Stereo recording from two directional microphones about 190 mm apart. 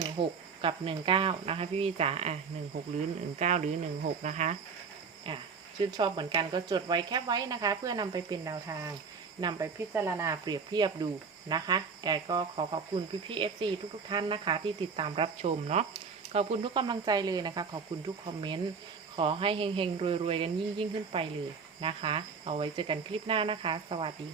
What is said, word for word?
หนึ่งหกกับหนึ่งเก้านะคะพี่พี่จ๋าอ่ะหนึ่งหกหรือหนึ่งเก้าหรือหนึ่งหกนะคะอ่ะชื่นชอบเหมือนกันก็จดไว้แคปไว้นะคะเพื่อนำไปเป็นแนวทางนำไปพิจารณาเปรียบเทียบดูนะคะแอดก็ขอขอบคุณพี่พี่เอฟซีทุกๆท่านนะคะที่ติดตามรับชมเนาะขอบคุณทุกกำลังใจเลยนะคะขอบคุณทุกคอมเมนต์ขอให้เฮงๆรวยๆกันยิ่งๆขึ้นไปเลยนะคะเอาไว้เจอกันคลิปหน้านะคะสวัสดี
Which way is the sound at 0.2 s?
25° right (ahead or behind).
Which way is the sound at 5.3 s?
25° right (ahead or behind).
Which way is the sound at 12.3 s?
20° right (ahead or behind).